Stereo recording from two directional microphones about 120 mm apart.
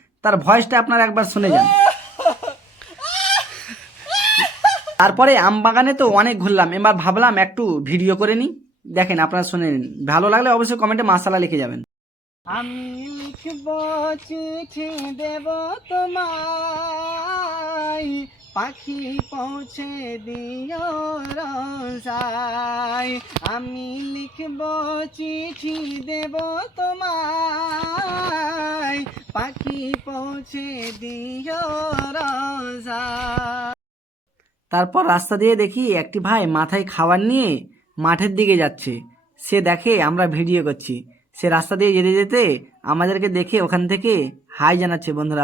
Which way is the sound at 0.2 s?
20° right (ahead or behind).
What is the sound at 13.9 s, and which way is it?
Female singing, 20° left (ahead or behind).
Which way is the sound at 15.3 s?
45° left (ahead or behind).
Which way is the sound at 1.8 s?
15° left (ahead or behind).